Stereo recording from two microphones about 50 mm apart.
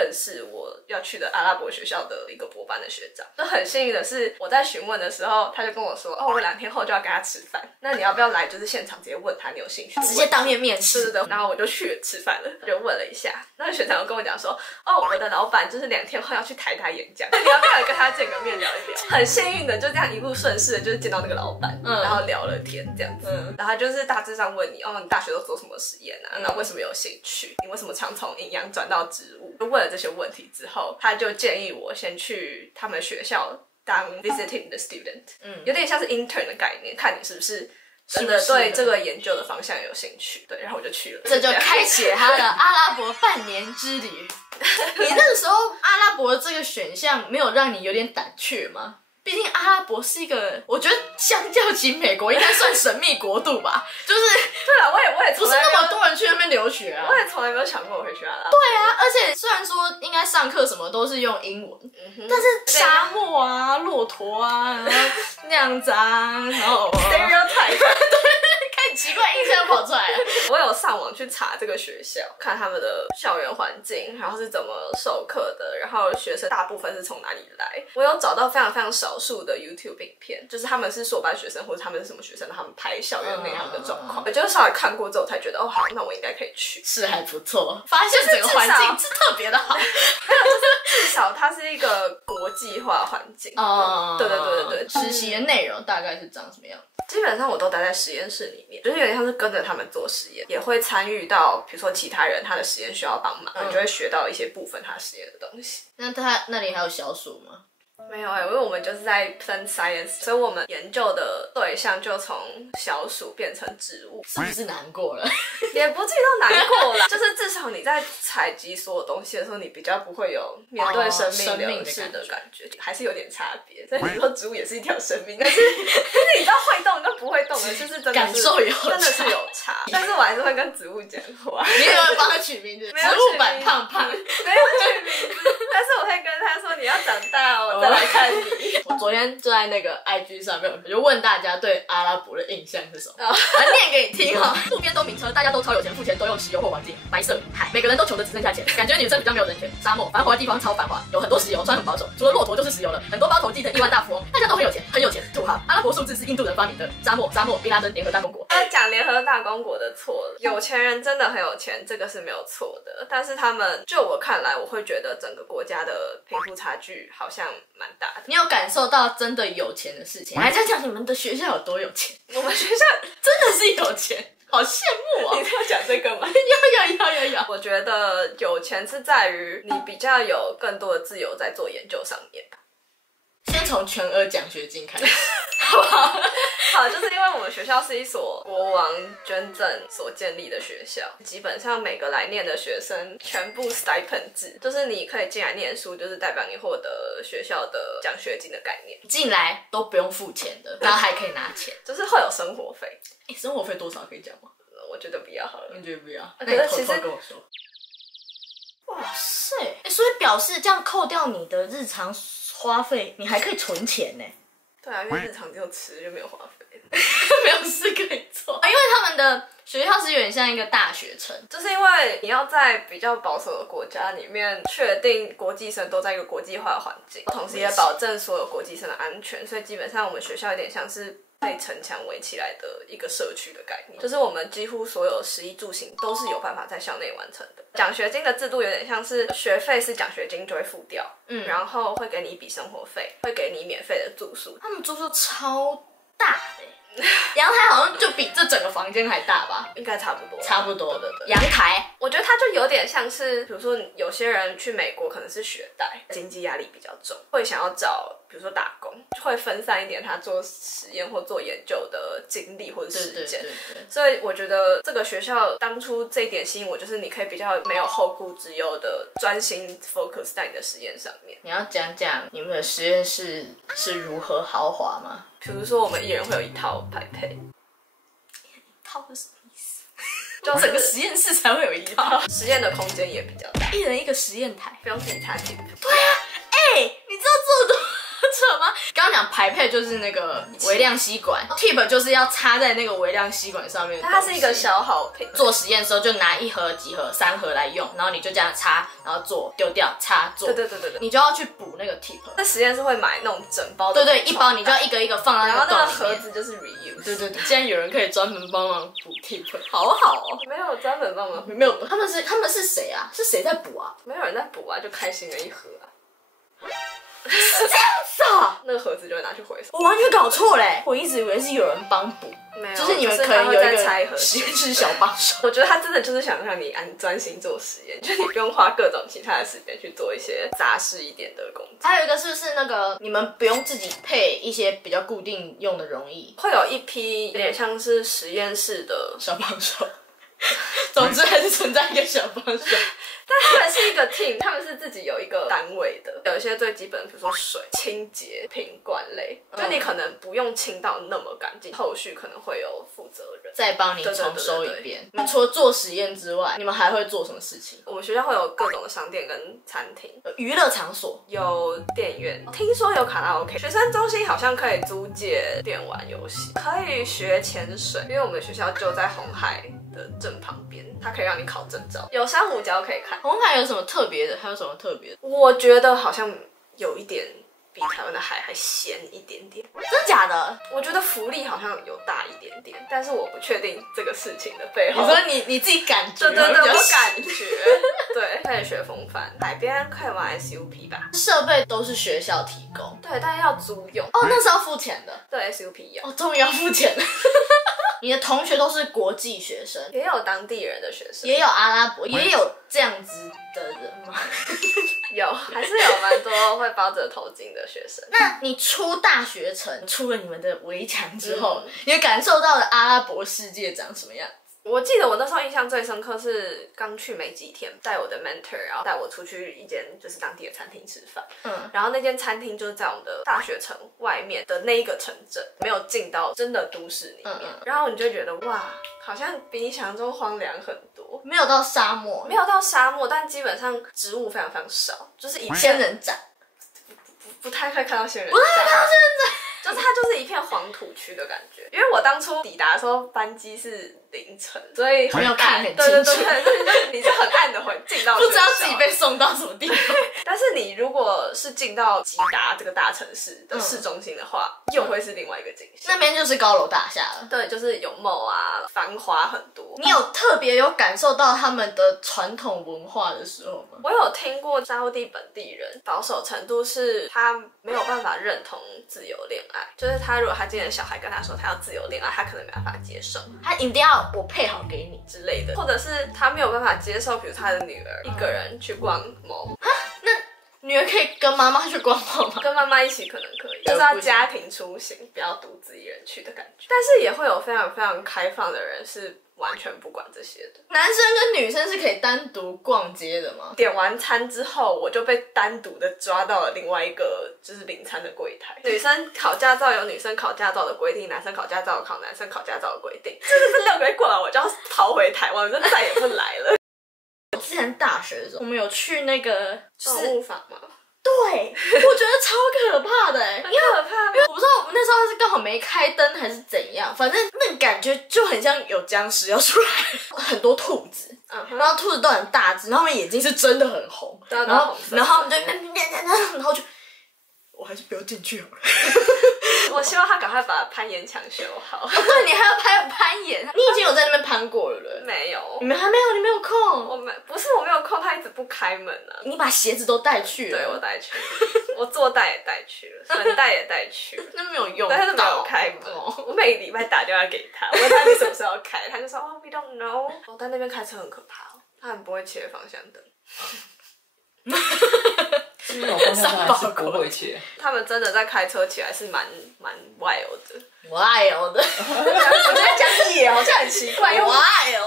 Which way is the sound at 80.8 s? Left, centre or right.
Centre.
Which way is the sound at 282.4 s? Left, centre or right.
Centre.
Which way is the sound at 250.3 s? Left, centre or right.
Centre.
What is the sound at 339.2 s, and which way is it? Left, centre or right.
Speech, centre.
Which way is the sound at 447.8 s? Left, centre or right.
Centre.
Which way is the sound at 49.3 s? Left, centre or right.
Centre.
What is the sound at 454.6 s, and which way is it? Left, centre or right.
A woman's voice, centre.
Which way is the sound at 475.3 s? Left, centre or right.
Centre.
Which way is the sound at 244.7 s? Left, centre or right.
Centre.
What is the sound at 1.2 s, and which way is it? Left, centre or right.
Speech, centre.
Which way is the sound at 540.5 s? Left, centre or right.
Centre.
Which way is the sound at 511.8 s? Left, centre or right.
Centre.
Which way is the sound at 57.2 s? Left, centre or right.
Centre.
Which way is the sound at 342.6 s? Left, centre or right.
Centre.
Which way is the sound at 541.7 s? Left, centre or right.
Centre.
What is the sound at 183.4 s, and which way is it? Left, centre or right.
A woman's voice, centre.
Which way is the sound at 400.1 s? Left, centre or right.
Centre.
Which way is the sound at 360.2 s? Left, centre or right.
Centre.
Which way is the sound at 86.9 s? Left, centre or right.
Centre.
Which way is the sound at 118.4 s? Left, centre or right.
Centre.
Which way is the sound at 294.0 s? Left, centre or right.
Centre.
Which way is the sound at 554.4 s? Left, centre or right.
Centre.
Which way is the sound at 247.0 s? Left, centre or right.
Centre.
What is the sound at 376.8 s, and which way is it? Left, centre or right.
Speech, centre.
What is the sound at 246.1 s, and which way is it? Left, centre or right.
A woman's voice, centre.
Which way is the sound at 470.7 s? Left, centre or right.
Centre.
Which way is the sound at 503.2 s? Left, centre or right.
Centre.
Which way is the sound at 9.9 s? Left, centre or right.
Centre.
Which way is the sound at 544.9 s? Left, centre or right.
Centre.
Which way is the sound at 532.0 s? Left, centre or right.
Centre.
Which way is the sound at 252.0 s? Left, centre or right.
Centre.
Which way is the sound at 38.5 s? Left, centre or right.
Centre.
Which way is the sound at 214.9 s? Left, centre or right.
Centre.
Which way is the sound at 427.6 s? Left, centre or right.
Centre.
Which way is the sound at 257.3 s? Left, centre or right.
Centre.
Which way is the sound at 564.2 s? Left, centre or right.
Centre.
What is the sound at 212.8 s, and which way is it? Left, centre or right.
Speech, centre.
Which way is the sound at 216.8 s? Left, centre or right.
Centre.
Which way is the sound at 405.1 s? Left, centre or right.
Centre.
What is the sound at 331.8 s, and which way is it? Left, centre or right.
Speech, centre.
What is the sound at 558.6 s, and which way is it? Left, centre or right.
A woman's voice, centre.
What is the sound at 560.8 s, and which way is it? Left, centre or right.
A woman's voice, centre.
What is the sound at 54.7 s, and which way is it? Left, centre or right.
Speech, centre.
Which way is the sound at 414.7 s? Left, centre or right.
Centre.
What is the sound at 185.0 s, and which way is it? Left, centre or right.
A woman's voice, centre.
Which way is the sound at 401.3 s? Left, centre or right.
Centre.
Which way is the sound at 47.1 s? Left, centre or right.
Centre.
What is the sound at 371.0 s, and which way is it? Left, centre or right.
Speech, centre.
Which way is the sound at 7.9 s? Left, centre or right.
Centre.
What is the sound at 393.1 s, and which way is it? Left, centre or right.
Speech, centre.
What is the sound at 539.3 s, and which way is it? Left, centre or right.
Speech, centre.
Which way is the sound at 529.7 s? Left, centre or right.
Centre.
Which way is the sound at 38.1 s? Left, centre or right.
Centre.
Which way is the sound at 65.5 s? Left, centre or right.
Centre.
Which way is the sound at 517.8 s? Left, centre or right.
Centre.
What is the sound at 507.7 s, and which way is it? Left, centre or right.
A child's voice, centre.